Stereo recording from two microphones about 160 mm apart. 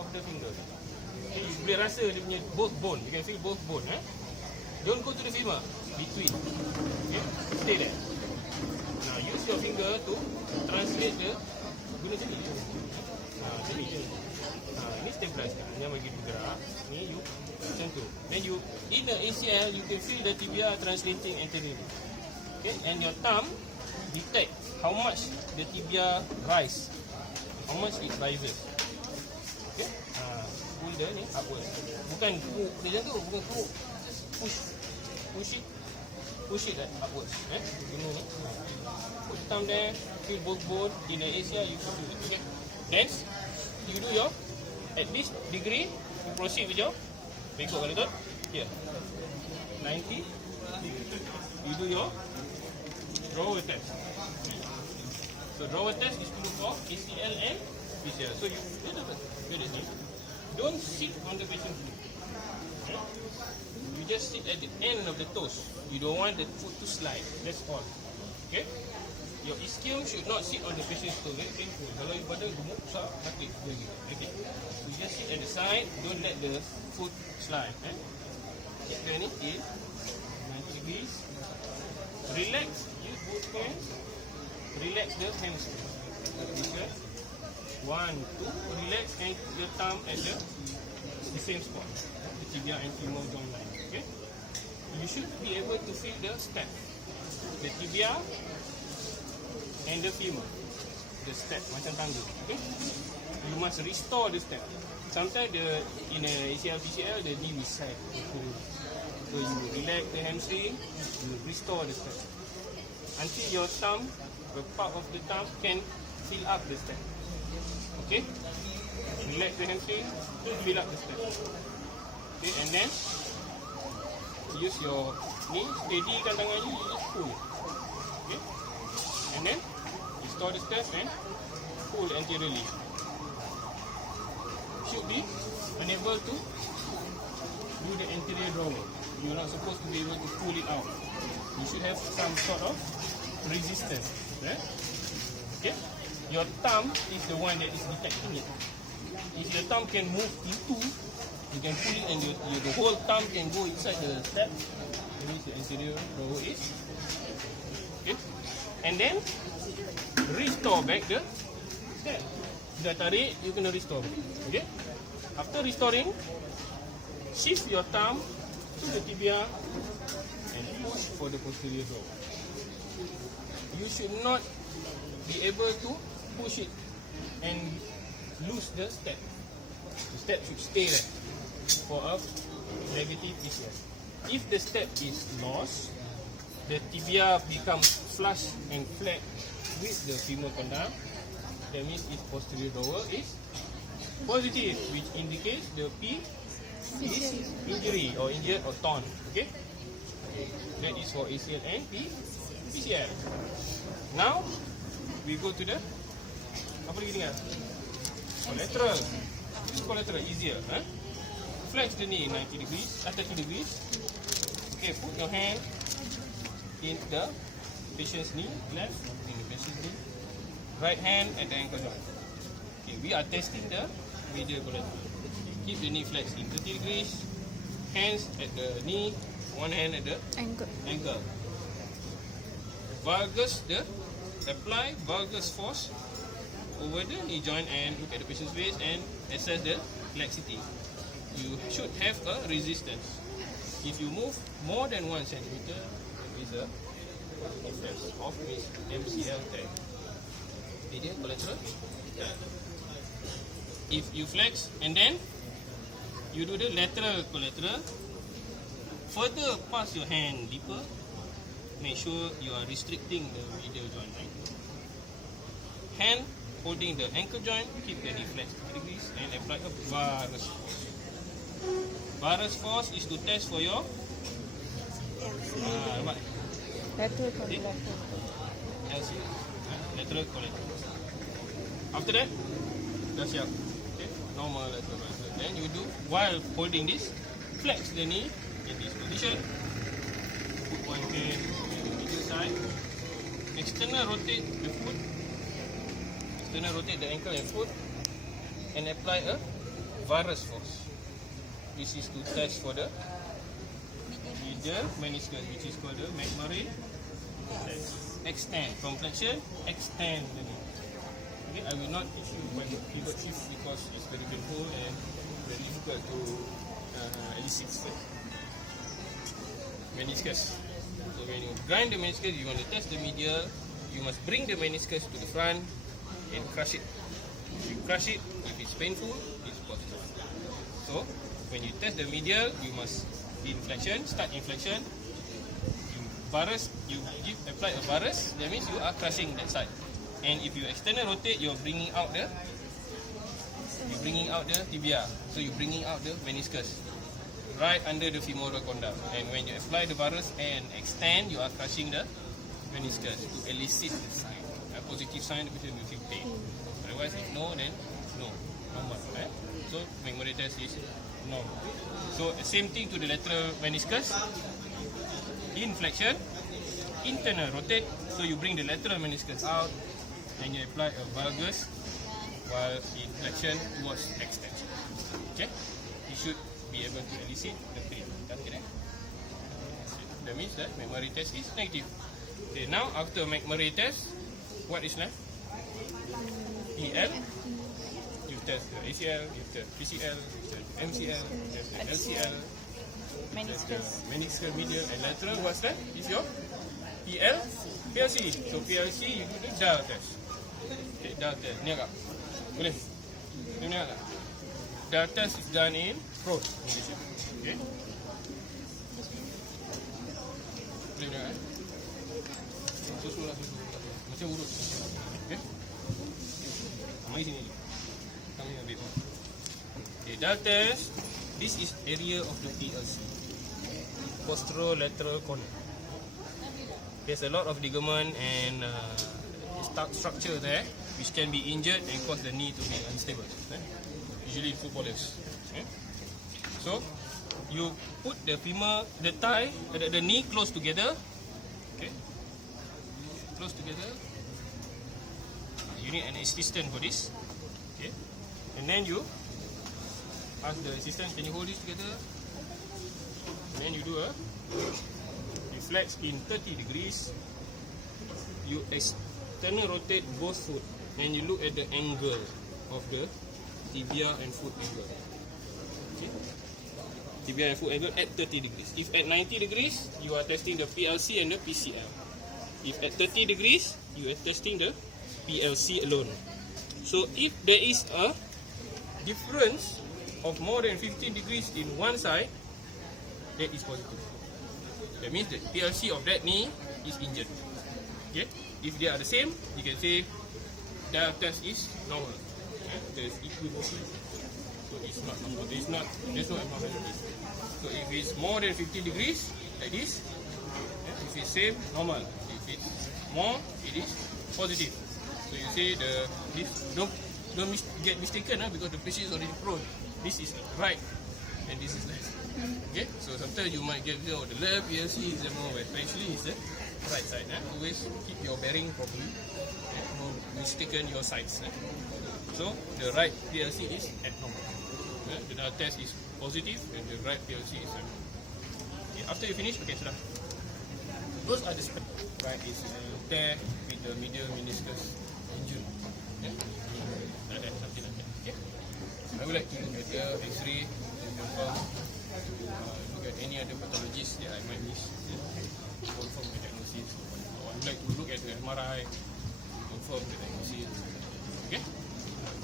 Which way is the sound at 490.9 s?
10° left (ahead or behind).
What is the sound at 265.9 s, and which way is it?
Speech, 5° left (ahead or behind).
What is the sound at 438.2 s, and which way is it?
Speech, 15° left (ahead or behind).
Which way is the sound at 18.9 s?
20° left (ahead or behind).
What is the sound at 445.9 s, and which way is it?
Speech, centre (ahead or behind).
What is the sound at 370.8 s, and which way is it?
Speech, 5° left (ahead or behind).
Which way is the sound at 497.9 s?
10° left (ahead or behind).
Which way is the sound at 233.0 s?
Centre (ahead or behind).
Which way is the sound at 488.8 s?
10° left (ahead or behind).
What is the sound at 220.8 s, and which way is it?
Speech, 15° left (ahead or behind).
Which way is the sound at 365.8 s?
5° left (ahead or behind).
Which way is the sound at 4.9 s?
20° left (ahead or behind).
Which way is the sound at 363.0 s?
Centre (ahead or behind).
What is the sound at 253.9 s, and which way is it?
A man's voice, centre (ahead or behind).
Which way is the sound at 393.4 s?
15° left (ahead or behind).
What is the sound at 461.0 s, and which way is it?
Speech, 20° left (ahead or behind).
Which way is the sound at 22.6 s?
25° left (ahead or behind).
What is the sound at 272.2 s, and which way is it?
A man's voice, centre (ahead or behind).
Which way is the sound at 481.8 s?
15° left (ahead or behind).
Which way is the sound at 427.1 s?
15° left (ahead or behind).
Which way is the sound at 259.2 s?
Centre (ahead or behind).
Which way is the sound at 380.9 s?
10° left (ahead or behind).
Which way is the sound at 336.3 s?
5° right (ahead or behind).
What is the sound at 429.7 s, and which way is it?
Speech, 5° left (ahead or behind).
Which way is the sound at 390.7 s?
15° left (ahead or behind).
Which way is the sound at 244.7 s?
10° left (ahead or behind).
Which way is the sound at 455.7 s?
20° left (ahead or behind).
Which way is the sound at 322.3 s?
5° left (ahead or behind).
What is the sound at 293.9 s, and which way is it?
Speech, centre (ahead or behind).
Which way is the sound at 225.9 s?
Centre (ahead or behind).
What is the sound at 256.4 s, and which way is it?
A man's voice, centre (ahead or behind).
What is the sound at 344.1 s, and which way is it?
Speech, 10° left (ahead or behind).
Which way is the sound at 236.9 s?
Centre (ahead or behind).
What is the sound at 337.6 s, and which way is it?
Speech, centre (ahead or behind).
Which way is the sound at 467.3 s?
55° left (ahead or behind).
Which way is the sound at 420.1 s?
10° left (ahead or behind).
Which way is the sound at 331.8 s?
10° left (ahead or behind).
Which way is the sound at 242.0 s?
5° left (ahead or behind).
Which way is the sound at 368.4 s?
5° left (ahead or behind).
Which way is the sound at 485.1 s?
Centre (ahead or behind).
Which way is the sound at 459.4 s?
25° left (ahead or behind).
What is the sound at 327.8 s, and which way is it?
Speech, 10° left (ahead or behind).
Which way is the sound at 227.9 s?
Centre (ahead or behind).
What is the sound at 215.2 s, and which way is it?
Speech, 10° left (ahead or behind).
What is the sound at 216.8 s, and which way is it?
Speech, 10° left (ahead or behind).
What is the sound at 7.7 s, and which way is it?
Speech, 20° left (ahead or behind).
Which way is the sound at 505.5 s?
5° left (ahead or behind).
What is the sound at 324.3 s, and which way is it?
Speech, 10° left (ahead or behind).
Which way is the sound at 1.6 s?
15° left (ahead or behind).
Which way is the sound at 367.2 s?
5° left (ahead or behind).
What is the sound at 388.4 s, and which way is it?
Speech, 10° left (ahead or behind).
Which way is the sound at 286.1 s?
5° right (ahead or behind).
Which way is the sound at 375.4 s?
10° left (ahead or behind).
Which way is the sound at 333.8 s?
Centre (ahead or behind).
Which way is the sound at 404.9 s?
5° left (ahead or behind).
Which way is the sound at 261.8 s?
Centre (ahead or behind).